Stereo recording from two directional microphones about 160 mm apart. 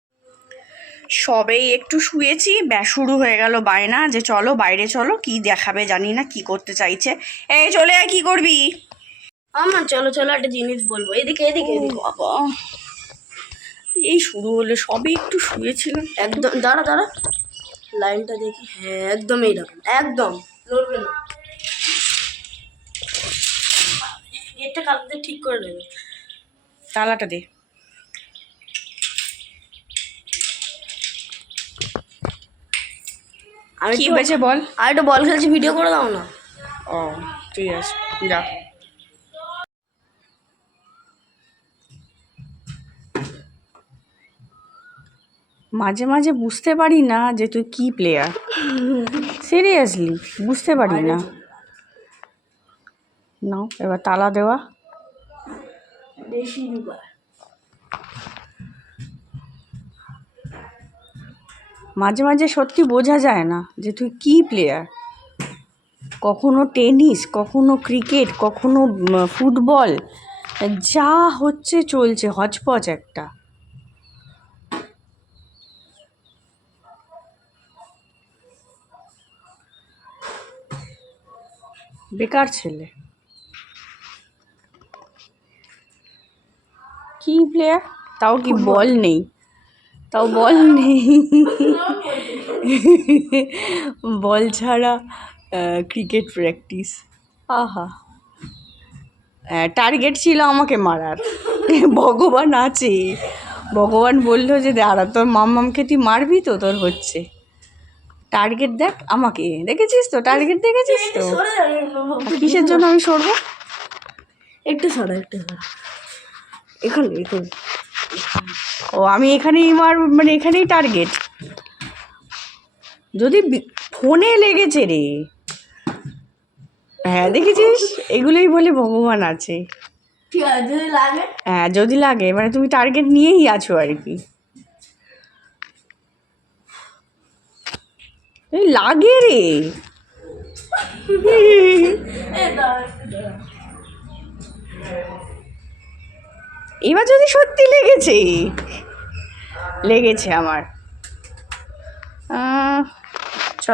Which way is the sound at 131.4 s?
5° left (ahead or behind).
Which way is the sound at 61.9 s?
Centre (ahead or behind).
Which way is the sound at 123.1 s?
Centre (ahead or behind).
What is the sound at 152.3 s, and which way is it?
A woman's voice, 5° right (ahead or behind).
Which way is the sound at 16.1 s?
20° right (ahead or behind).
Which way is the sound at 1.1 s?
10° left (ahead or behind).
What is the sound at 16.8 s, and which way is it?
Speech, 30° right (ahead or behind).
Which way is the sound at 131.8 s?
Centre (ahead or behind).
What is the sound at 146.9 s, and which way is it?
A woman's voice, centre (ahead or behind).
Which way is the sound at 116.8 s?
5° left (ahead or behind).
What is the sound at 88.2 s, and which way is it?
A woman's voice, centre (ahead or behind).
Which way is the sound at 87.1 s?
10° right (ahead or behind).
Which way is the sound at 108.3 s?
Centre (ahead or behind).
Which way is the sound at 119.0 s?
5° right (ahead or behind).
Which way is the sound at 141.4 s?
Centre (ahead or behind).